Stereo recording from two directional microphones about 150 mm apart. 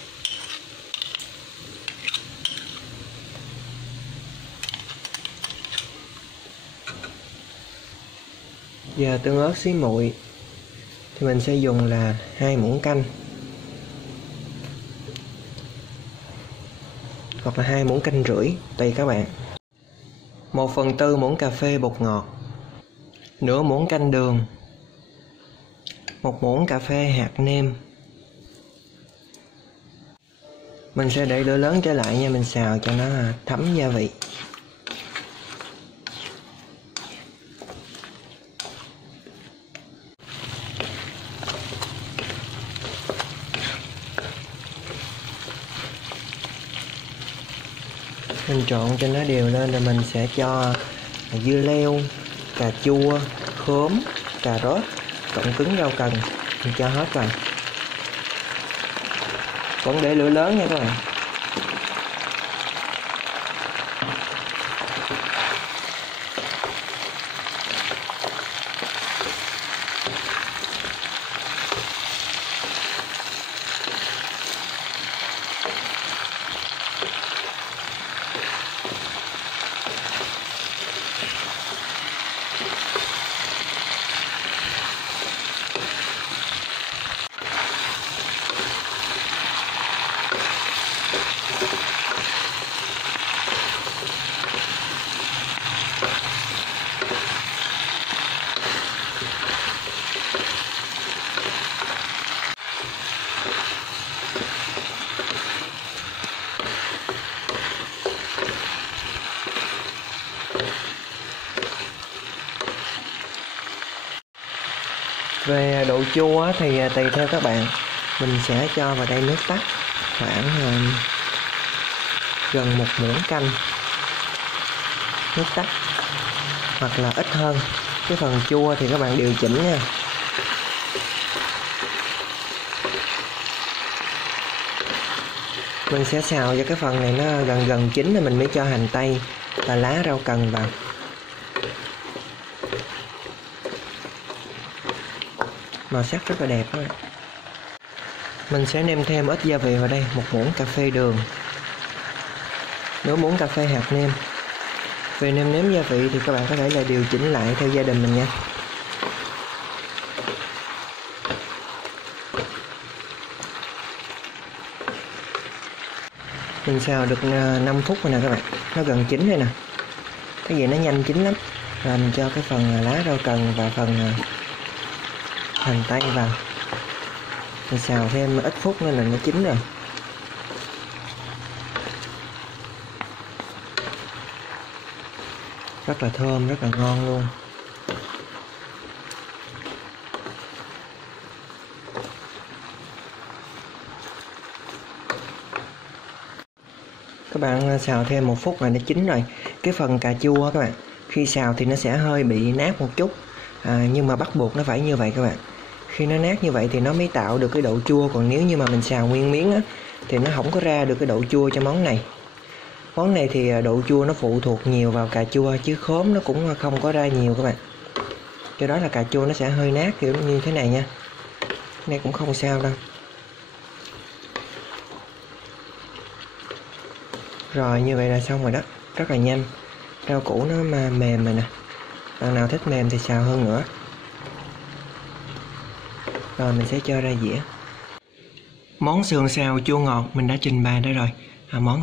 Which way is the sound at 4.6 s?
25° right (ahead or behind).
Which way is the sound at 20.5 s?
20° left (ahead or behind).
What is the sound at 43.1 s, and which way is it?
Stir, 10° right (ahead or behind).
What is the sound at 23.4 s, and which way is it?
Speech, 30° left (ahead or behind).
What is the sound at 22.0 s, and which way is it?
Speech, 25° left (ahead or behind).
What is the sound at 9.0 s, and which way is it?
Speech, 20° left (ahead or behind).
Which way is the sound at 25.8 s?
45° left (ahead or behind).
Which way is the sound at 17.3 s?
20° left (ahead or behind).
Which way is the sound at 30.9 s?
20° left (ahead or behind).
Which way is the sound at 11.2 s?
20° left (ahead or behind).